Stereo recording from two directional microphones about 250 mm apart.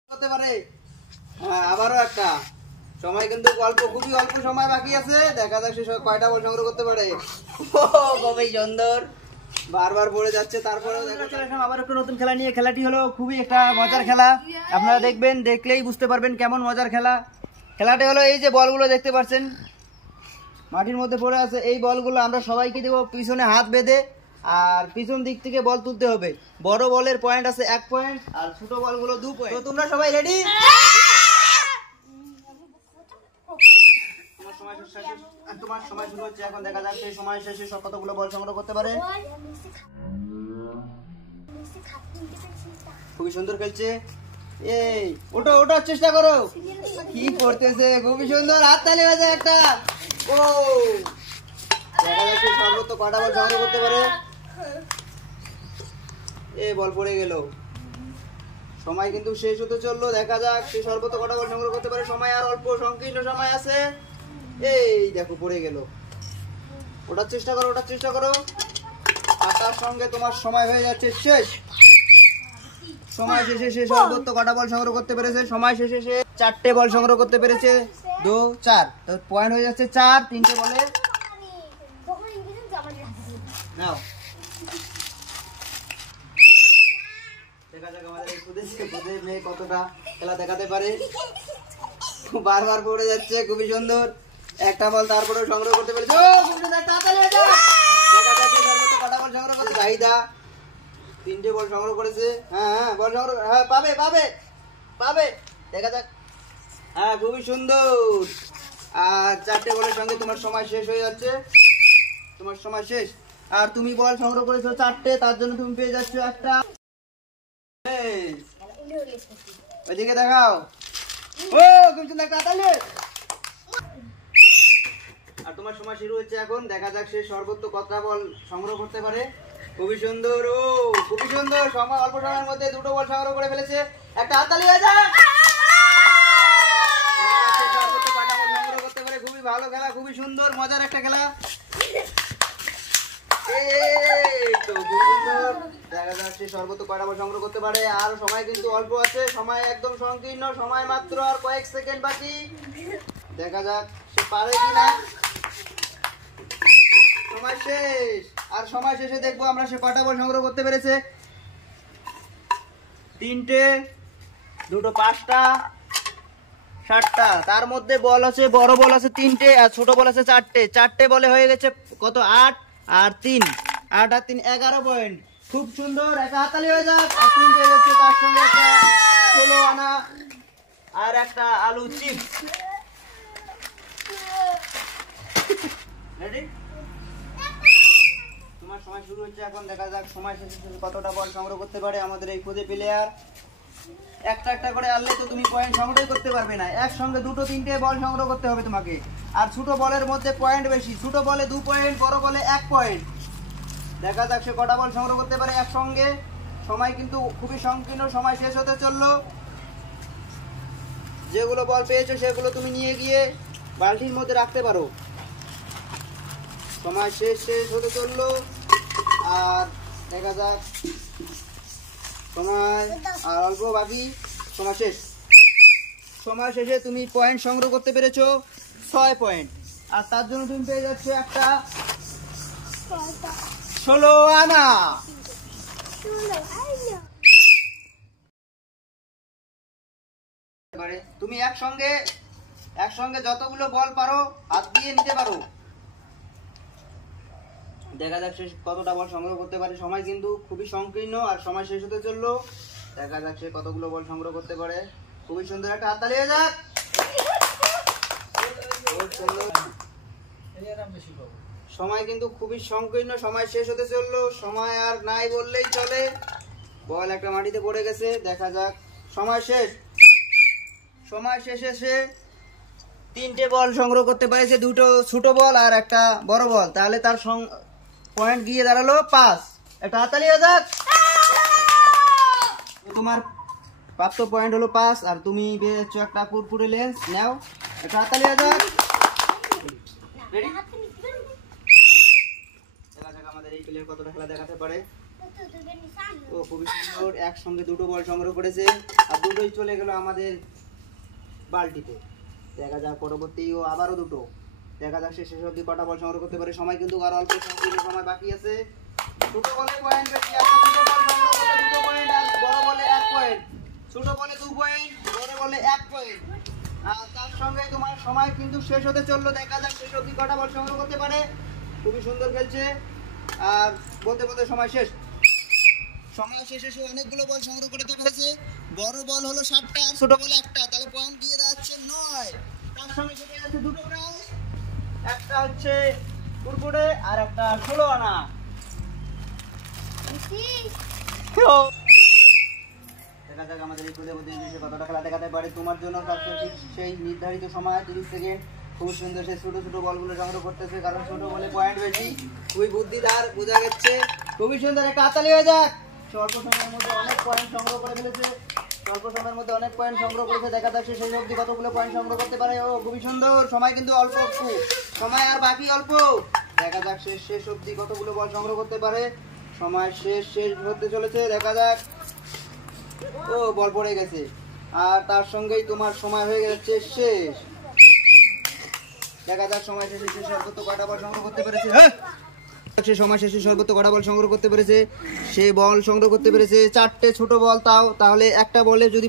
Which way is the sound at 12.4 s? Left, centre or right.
Centre.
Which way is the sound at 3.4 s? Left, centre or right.
Centre.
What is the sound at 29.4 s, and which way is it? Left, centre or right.
Speech, centre.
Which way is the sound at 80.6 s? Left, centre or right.
Left.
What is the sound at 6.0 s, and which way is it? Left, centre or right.
A man's voice, centre.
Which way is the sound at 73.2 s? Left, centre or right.
Centre.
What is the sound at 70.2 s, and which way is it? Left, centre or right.
Speech, centre.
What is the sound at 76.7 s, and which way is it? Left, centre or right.
A man's voice, right.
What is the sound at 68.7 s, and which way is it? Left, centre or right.
Dishes, centre.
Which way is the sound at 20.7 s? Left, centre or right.
Centre.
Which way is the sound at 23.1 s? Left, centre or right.
Centre.